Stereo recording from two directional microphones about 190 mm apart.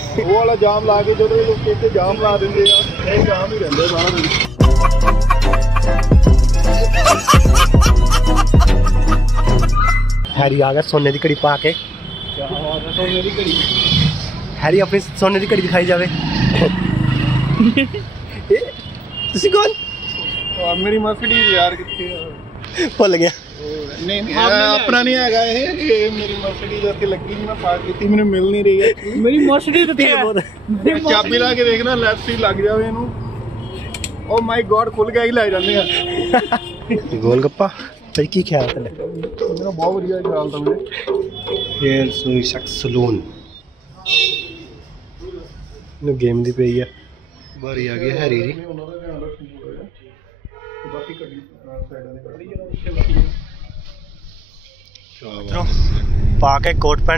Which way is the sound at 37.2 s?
5° right (ahead or behind).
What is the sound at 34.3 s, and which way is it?
A man's voice, 5° left (ahead or behind).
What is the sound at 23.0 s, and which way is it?
Speech, 25° left (ahead or behind).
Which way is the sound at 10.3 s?
30° left (ahead or behind).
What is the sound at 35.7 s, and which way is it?
Speech, 15° left (ahead or behind).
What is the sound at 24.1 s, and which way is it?
A man's voice, centre (ahead or behind).